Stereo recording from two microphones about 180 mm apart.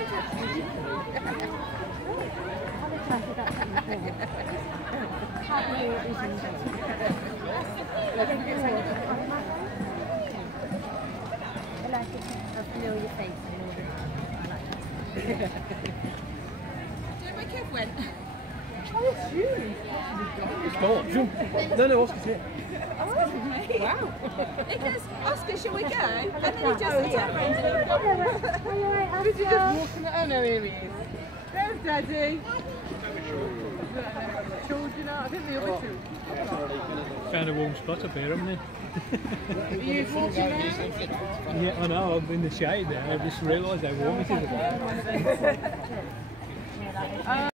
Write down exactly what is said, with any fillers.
like a familiar face in order. I like it. Do you know where Kev went? Oh, it's you! It's gone. No, no, Oscar's here. Oh, wow. He goes, Oscar, shall we go? And then he just oh, yeah. turned around and he Did you just walk in the... Oh, no, here he is. There's Daddy. Children are, I think the other two. Found a warm spot up here, haven't you? Are you walking now? Yeah, I know, I'm in the shade there. I just realised how warm it is. uh,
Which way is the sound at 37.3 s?
30° left (ahead or behind).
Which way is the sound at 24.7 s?
25° right (ahead or behind).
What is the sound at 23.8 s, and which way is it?
Speech, 40° right (ahead or behind).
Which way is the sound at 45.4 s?
15° left (ahead or behind).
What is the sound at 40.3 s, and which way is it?
Speech, 45° left (ahead or behind).